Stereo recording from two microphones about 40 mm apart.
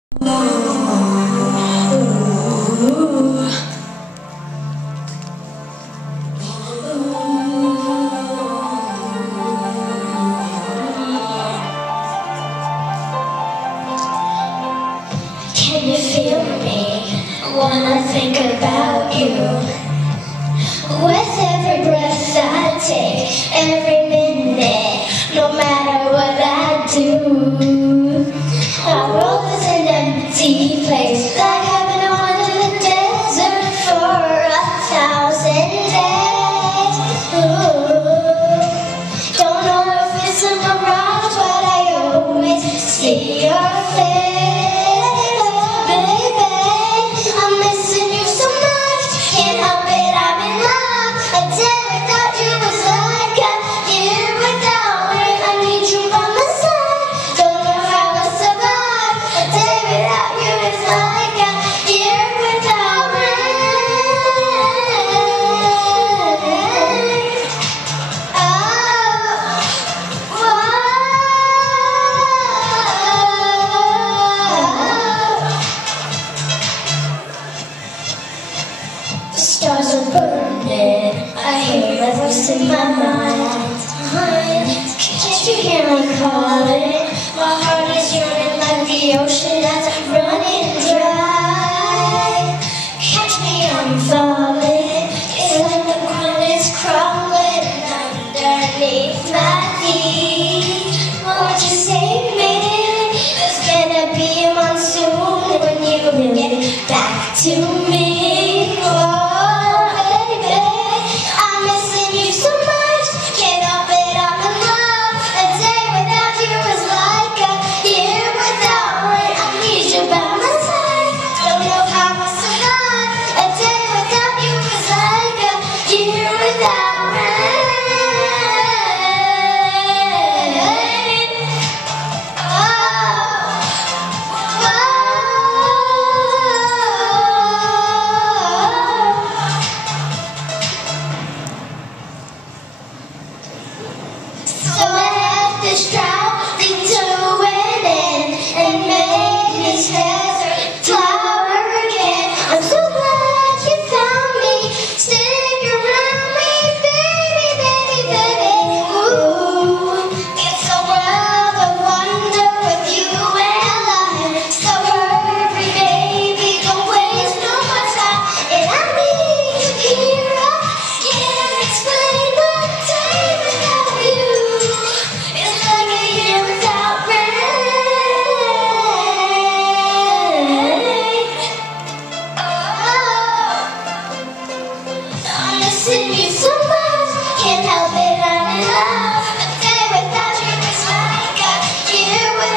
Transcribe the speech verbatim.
Can you feel me when I think about you? With every breath I take, every minute, no matter what I do. Our world is an empty place, like I've been on the desert for a thousand days. Ooh. Don't know if it's a mirage, but I always see your face. Stars are burning, I hear my voice in my mind. Can't you hear me calling? My heart is yearning like the ocean that's running dry. Catch me, I'm falling, it's like the ground is crumbling underneath my feet. Won't you save me? There's gonna be a monsoon when you get back to me. Oh. Traveling to an end and make this desert flower again. I'm so glad you found me. Stick around me, baby, baby, baby. Ooh, it's a world of wonder with you and I. So hurry, baby, don't waste no more time. And I need you here. I can't explain the day without you. Missing you so much, can't help it, I'm in love.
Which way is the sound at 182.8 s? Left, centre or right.
Centre.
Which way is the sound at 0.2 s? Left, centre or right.
Centre.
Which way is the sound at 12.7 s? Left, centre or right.
Centre.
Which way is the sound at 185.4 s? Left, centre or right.
Right.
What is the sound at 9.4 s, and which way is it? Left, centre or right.
Music, centre.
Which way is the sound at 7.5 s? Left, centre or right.
Centre.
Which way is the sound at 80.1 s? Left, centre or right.
Centre.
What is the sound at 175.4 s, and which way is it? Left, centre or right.
Music, right.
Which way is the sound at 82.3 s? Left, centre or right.
Centre.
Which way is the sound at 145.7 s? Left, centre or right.
Right.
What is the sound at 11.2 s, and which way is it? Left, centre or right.
Music, centre.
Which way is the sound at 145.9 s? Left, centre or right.
Centre.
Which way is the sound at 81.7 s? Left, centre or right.
Centre.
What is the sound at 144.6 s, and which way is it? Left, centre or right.
Child singing, centre.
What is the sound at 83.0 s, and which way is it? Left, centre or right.
A capella, centre.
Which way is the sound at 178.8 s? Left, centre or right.
Centre.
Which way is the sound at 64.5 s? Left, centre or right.
Centre.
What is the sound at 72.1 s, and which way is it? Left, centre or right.
Music, centre.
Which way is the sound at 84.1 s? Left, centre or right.
Centre.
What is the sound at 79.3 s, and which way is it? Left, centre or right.
Music, centre.